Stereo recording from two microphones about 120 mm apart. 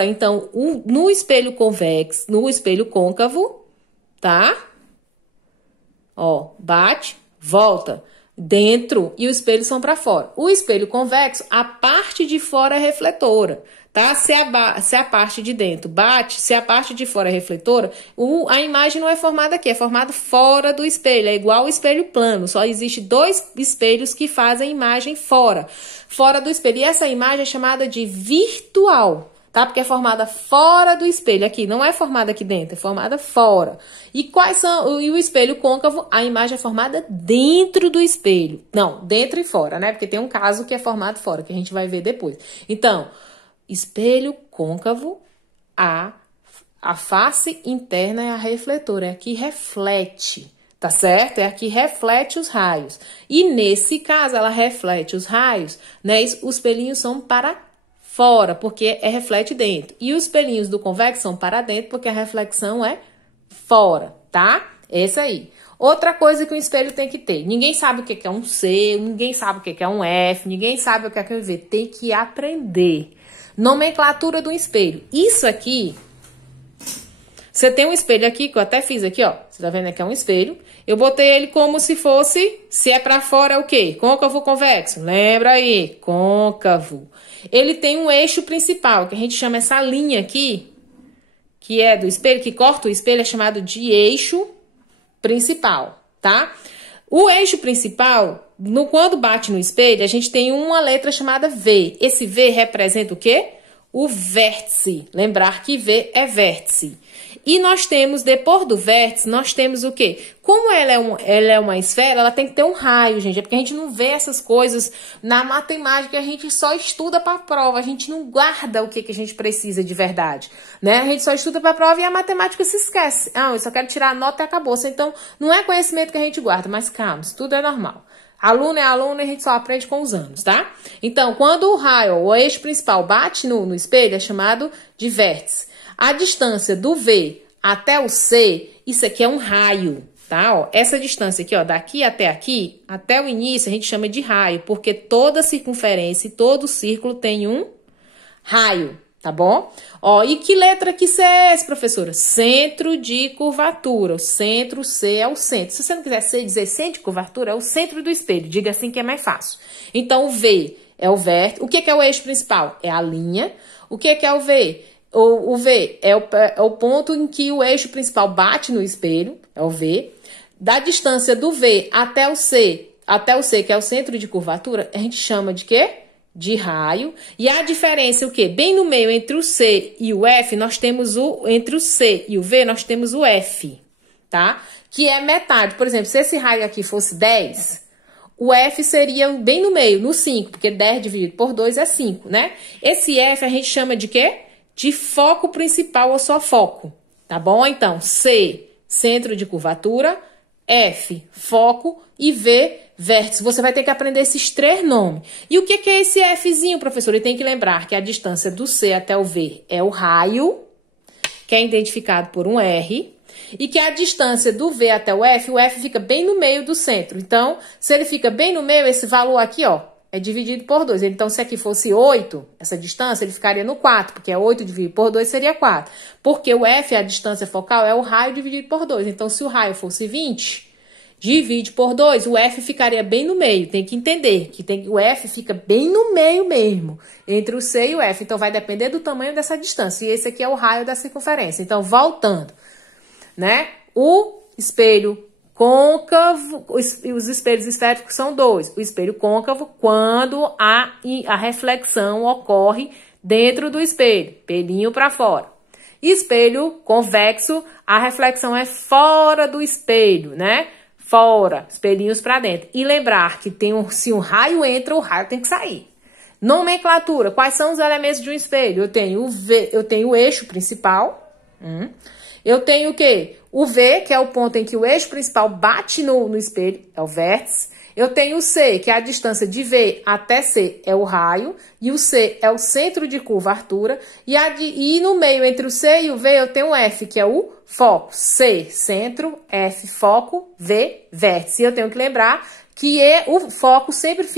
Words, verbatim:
Então, o, no espelho convexo, no espelho côncavo, tá? Ó, bate, volta. Dentro e o espelho são para fora. O espelho convexo, a parte de fora é refletora, tá? Se a, se a parte de dentro bate, se a parte de fora é refletora, o, a imagem não é formada aqui, é formada fora do espelho. É igual ao espelho plano, só existe dois espelhos que fazem a imagem fora, fora do espelho. E essa imagem é chamada de virtual, tá? Porque é formada fora do espelho. Aqui não é formada aqui dentro, é formada fora. E quais são? E o espelho côncavo, a imagem é formada dentro do espelho. Não, dentro e fora, né? Porque tem um caso que é formado fora, que a gente vai ver depois. Então, espelho côncavo, a, a face interna é a refletora, é a que reflete, tá certo? É a que reflete os raios. E nesse caso, ela reflete os raios, né? Os pelinhos são para fora, porque é reflete dentro. E os pelinhos do convexo são para dentro, porque a reflexão é fora, tá? Essa aí. Outra coisa que um espelho tem que ter. Ninguém sabe o que é um C, ninguém sabe o que é um F, ninguém sabe o que é um V. Tem que aprender. Nomenclatura do espelho. Isso aqui, você tem um espelho aqui, que eu até fiz aqui, ó. Você tá vendo aqui é um espelho. Eu botei ele como se fosse, se é pra fora é o quê? Côncavo ou convexo? Lembra aí, côncavo. Ele tem um eixo principal, que a gente chama essa linha aqui, que é do espelho, que corta o espelho, é chamado de eixo principal, tá? O eixo principal, no, quando bate no espelho, a gente tem uma letra chamada V. Esse V representa o quê? O vértice. Lembrar que V é vértice. E nós temos, depois do vértice, nós temos o quê? Como ela é, um, ela é uma esfera, ela tem que ter um raio, gente. É porque a gente não vê essas coisas na matemática, a gente só estuda para a prova. A gente não guarda o que, que a gente precisa de verdade, né? A gente só estuda para a prova e a matemática se esquece. Ah, eu só quero tirar a nota e acabou. Então, não é conhecimento que a gente guarda, mas calma, isso tudo é normal. Aluno é aluno e a gente só aprende com os anos, tá? Então, quando o raio, o eixo principal, bate no, no espelho, é chamado de vértice. A distância do V até o C, isso aqui é um raio, tá? Ó, essa distância aqui, ó, daqui até aqui, até o início, a gente chama de raio, porque toda circunferência e todo círculo tem um raio, tá bom? Ó, e que letra que C é esse, professora? Centro de curvatura. O centro, C é o centro. Se você não quiser C, dizer centro de curvatura, é o centro do espelho. Diga assim que é mais fácil. Então, o V é o vértice. O que é o eixo principal? É a linha. O que é o V? O, o V é o, é o ponto em que o eixo principal bate no espelho. É o V. Da distância do V até o C, até o C, que é o centro de curvatura, a gente chama de quê? De raio. E a diferença é o quê? Bem no meio entre o C e o F, nós temos o... Entre o C e o V, nós temos o F, tá? Que é metade. Por exemplo, se esse raio aqui fosse dez, o F seria bem no meio, no cinco, porque dez dividido por dois é cinco, né? Esse F a gente chama de quê? De foco principal ou só foco, tá bom? Então, C, centro de curvatura, F, foco e V, vértice. Você vai ter que aprender esses três nomes. E o que é esse Fzinho, professor? Ele tem que lembrar que a distância do C até o V é o raio, que é identificado por um R, e que a distância do V até o F, o F fica bem no meio do centro. Então, se ele fica bem no meio, esse valor aqui, ó, é dividido por dois. Então, se aqui fosse oito, essa distância, ele ficaria no quatro, porque é oito dividido por dois seria quatro. Porque o F, a distância focal, é o raio dividido por dois. Então, se o raio fosse vinte, divide por dois, o F ficaria bem no meio. Tem que entender que tem, o F fica bem no meio mesmo, entre o C e o F. Então, vai depender do tamanho dessa distância. E esse aqui é o raio da circunferência. Então, voltando, né? O espelho côncavo, os, os espelhos esféricos são dois. O espelho côncavo, quando a, a reflexão ocorre dentro do espelho, pelinho para fora. Espelho convexo, a reflexão é fora do espelho, né? Fora, espelhinhos para dentro. E lembrar que tem um, se um raio entra, o raio tem que sair. Nomenclatura, quais são os elementos de um espelho? Eu tenho o V, eu tenho o eixo principal. Hum. Eu tenho o quê? O V, que é o ponto em que o eixo principal bate no, no espelho, é o vértice. Eu tenho o C, que é a distância de V até C, é o raio. E o C é o centro de curvatura. E, a de, e no meio, entre o C e o V, eu tenho o F, que é o foco. C, centro, F, foco, V, vértice. E eu tenho que lembrar que é, o foco sempre fica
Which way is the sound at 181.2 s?
70° right (ahead or behind).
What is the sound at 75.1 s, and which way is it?
Speech, 65° right (ahead or behind).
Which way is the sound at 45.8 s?
50° right (ahead or behind).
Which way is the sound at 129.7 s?
45° right (ahead or behind).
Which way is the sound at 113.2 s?
40° right (ahead or behind).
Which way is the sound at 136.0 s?
40° right (ahead or behind).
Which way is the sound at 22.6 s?
65° right (ahead or behind).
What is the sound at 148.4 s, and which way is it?
A woman's voice, 40° right (ahead or behind).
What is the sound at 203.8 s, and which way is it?
A woman's voice, 35° right (ahead or behind).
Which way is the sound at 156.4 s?
25° right (ahead or behind).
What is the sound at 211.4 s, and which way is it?
A woman's voice, 60° right (ahead or behind).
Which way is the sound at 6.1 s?
60° right (ahead or behind).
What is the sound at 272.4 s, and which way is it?
A woman's voice, 40° right (ahead or behind).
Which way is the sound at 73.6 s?
30° right (ahead or behind).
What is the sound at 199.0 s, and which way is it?
A woman's voice, 50° right (ahead or behind).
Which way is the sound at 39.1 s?
35° right (ahead or behind).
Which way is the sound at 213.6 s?
45° right (ahead or behind).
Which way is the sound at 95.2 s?
40° right (ahead or behind).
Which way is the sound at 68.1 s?
40° right (ahead or behind).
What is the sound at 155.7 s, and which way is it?
Speech, 50° right (ahead or behind).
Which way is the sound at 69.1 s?
15° right (ahead or behind).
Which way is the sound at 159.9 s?
50° right (ahead or behind).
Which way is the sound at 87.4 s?
45° right (ahead or behind).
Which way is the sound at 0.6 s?
80° right.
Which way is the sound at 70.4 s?
20° right (ahead or behind).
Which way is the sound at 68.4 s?
60° right (ahead or behind).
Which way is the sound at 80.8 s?
65° right (ahead or behind).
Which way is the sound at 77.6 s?
60° right (ahead or behind).